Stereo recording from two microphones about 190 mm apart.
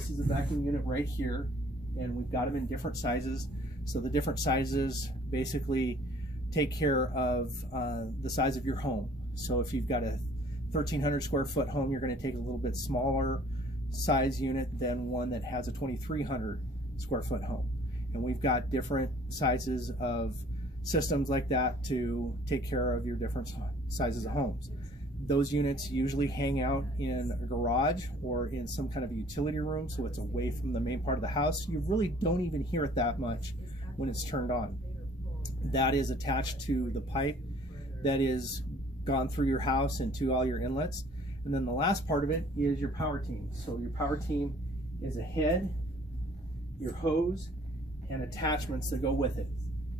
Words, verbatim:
This is the vacuum unit right here, and we've got them in different sizes. So the different sizes basically take care of uh, the size of your home. So if you've got a thirteen hundred square foot home, you're going to take a little bit smaller size unit than one that has a twenty-three hundred square foot home. And we've got different sizes of systems like that to take care of your different sizes of homes. Those units usually hang out in a garage or in some kind of a utility room, so it's away from the main part of the house. You really don't even hear it that much when it's turned on. That is attached to the pipe that is gone through your house and to all your inlets. And then the last part of it is your power team. So your power team is a head, your hose, and attachments that go with it.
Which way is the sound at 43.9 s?
15° left (ahead or behind).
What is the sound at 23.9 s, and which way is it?
Speech, 20° left (ahead or behind).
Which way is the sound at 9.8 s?
20° left (ahead or behind).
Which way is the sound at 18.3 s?
20° left (ahead or behind).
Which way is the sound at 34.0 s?
25° left (ahead or behind).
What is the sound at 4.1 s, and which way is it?
Speech, 20° left (ahead or behind).